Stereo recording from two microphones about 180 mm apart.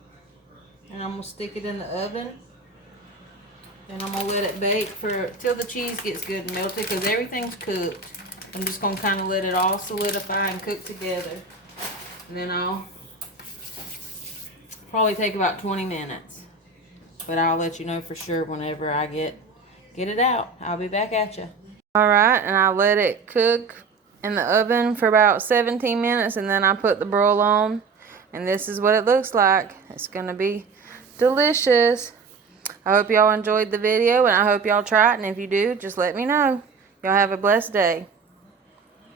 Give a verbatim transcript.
And I'm going to stick it in the oven. And I'm going to let it bake for till the cheese gets good and melted, because everything's cooked. I'm just going to kind of let it all solidify and cook together. And then I'll probably take about twenty minutes. But I'll let you know for sure whenever I get get it out. I'll be back at you. Alright, and I let it cook in the oven for about seventeen minutes, and then I put the broil on. And this is what it looks like. It's going to be delicious. I hope y'all enjoyed the video, and I hope y'all try it. And if you do, just let me know. Y'all have a blessed day.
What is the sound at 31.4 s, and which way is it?
Speech, 15° left (ahead or behind).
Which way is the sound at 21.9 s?
10° right (ahead or behind).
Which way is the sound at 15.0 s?
40° left (ahead or behind).